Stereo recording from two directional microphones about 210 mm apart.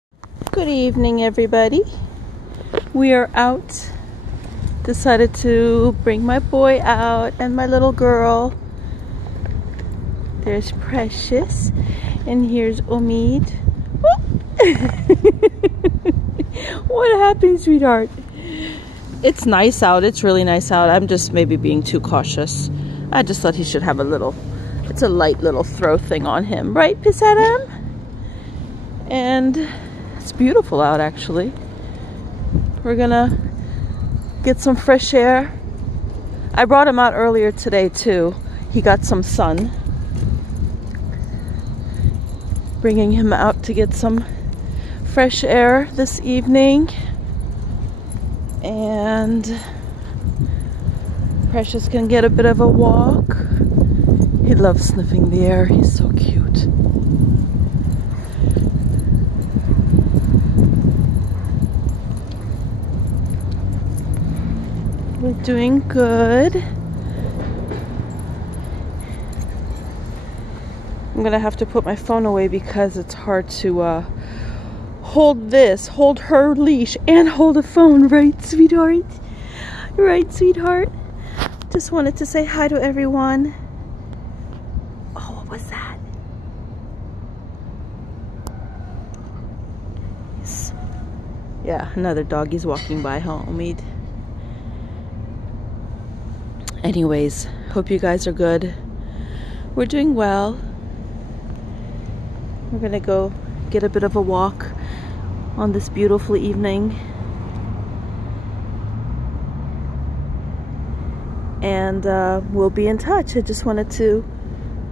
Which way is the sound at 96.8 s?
Centre (ahead or behind).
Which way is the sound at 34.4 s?
10° left (ahead or behind).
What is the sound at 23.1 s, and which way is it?
Speech, 20° left (ahead or behind).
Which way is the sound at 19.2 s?
25° left (ahead or behind).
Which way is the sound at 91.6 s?
Centre (ahead or behind).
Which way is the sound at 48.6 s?
5° right (ahead or behind).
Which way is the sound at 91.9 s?
5° left (ahead or behind).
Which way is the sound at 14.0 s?
10° left (ahead or behind).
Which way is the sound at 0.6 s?
20° left (ahead or behind).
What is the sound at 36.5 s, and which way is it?
Speech, 10° left (ahead or behind).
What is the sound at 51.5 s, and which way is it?
Speech, 5° right (ahead or behind).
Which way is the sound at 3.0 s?
5° left (ahead or behind).